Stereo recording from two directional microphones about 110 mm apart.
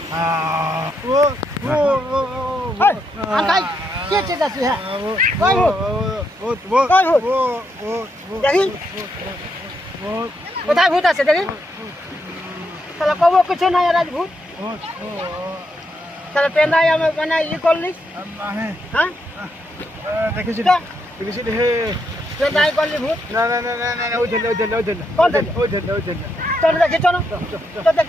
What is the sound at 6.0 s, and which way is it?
Speech, 10° right (ahead or behind).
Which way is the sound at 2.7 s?
20° left (ahead or behind).